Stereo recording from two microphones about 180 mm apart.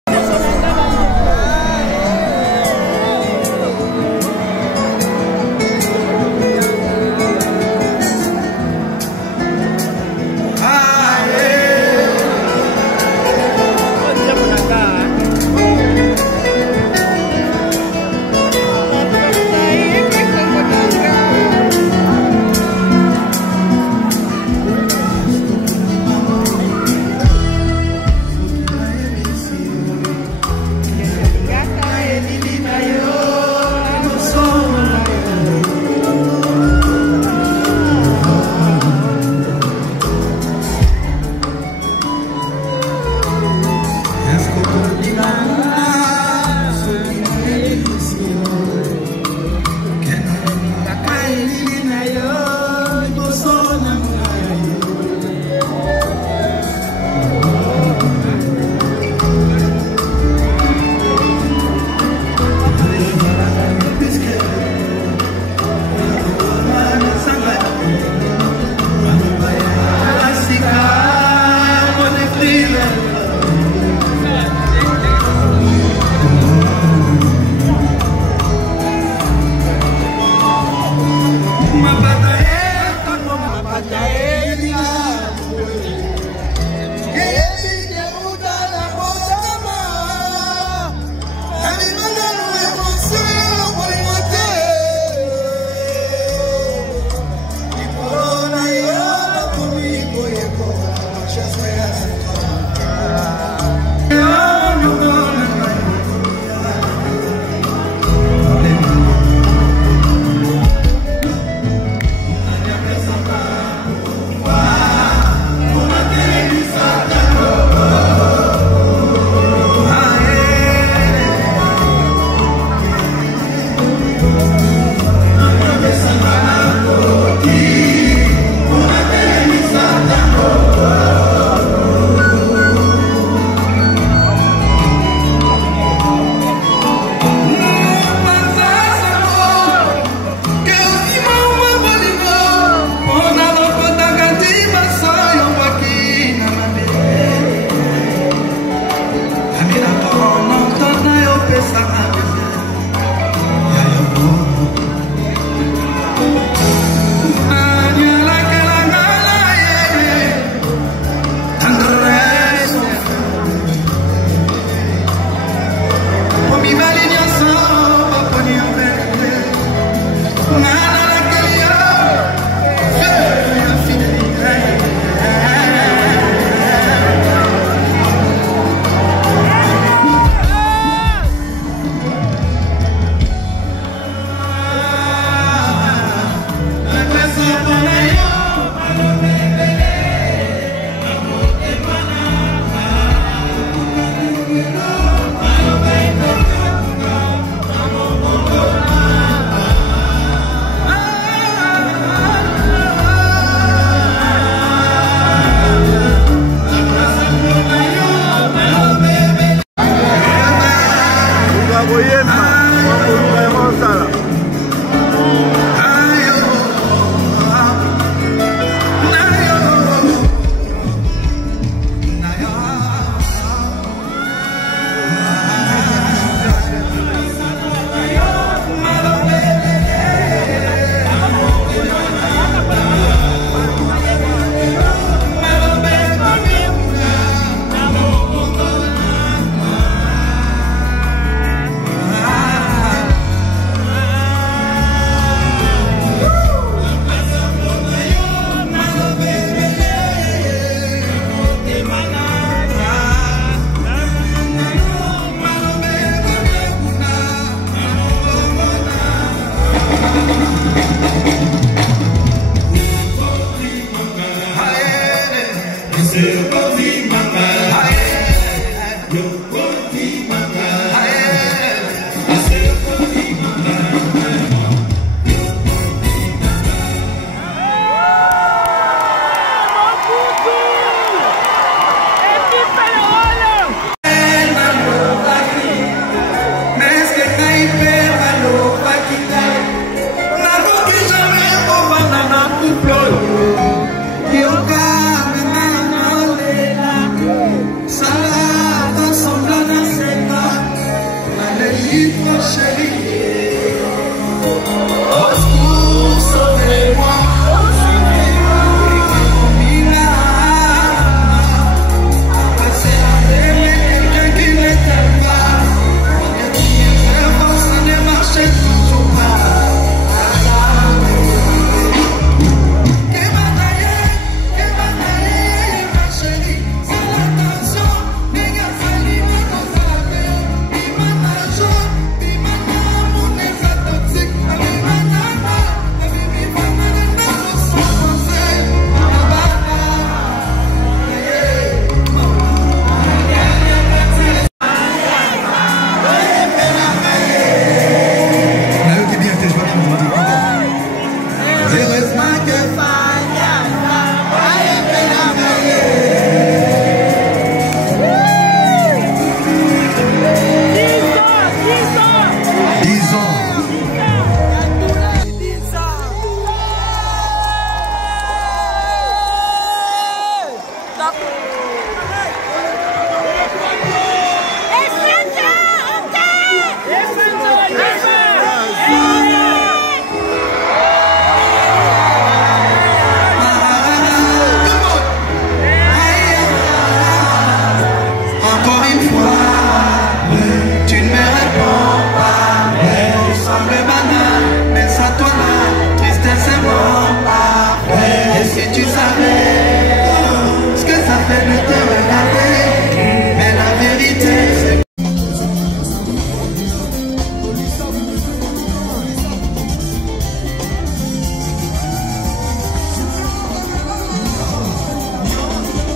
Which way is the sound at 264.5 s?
70° left (ahead or behind).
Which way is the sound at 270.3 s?
70° left (ahead or behind).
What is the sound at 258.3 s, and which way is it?
Music, 75° left (ahead or behind).